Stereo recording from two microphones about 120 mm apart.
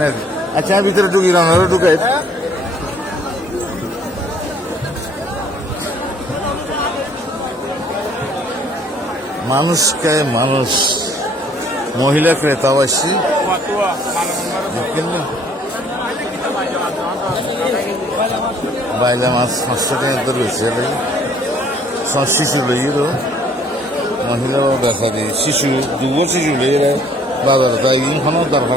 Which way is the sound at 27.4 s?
45° right (ahead or behind).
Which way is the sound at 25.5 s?
60° right (ahead or behind).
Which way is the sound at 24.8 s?
45° right (ahead or behind).